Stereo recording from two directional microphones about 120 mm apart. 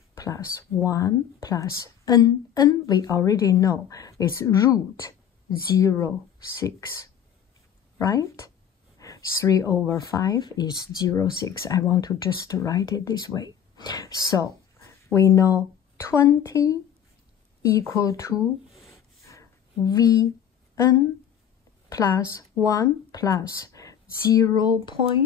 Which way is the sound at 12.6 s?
30° left (ahead or behind).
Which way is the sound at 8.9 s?
25° left (ahead or behind).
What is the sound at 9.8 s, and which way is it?
Speech, 25° left (ahead or behind).